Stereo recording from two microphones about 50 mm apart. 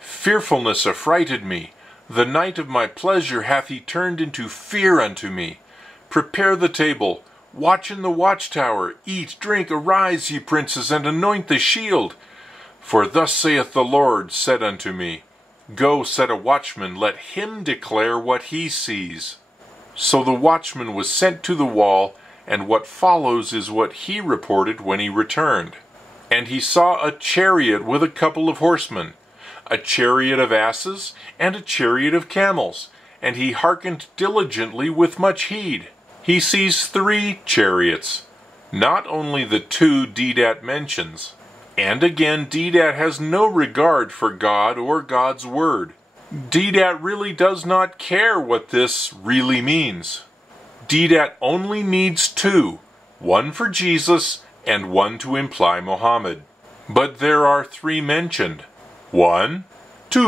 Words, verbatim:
Fearfulness affrighted me. The night of my pleasure hath he turned into fear unto me. Prepare the table, watch in the watchtower, eat, drink, arise, ye princes, and anoint the shield. For thus saith the Lord, said unto me, Go, set a watchman, let him declare what he sees. So the watchman was sent to the wall, and what follows is what he reported when he returned. And he saw a chariot with a couple of horsemen, a chariot of asses, and a chariot of camels, and he hearkened diligently with much heed. He sees three chariots, not only the two Dedat mentions. And again, Dedat has no regard for God or God's word. Dedat really does not care what this really means. Dedat only needs two, one for Jesus and one to imply Muhammad. But there are three mentioned. One, two.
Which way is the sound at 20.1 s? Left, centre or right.
Centre.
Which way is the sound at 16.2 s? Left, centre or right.
Centre.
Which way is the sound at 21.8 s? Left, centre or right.
Centre.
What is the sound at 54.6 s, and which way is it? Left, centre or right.
Speech, centre.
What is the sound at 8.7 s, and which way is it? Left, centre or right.
Speech, centre.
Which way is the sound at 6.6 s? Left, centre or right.
Centre.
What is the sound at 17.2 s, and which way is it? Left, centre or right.
Speech, centre.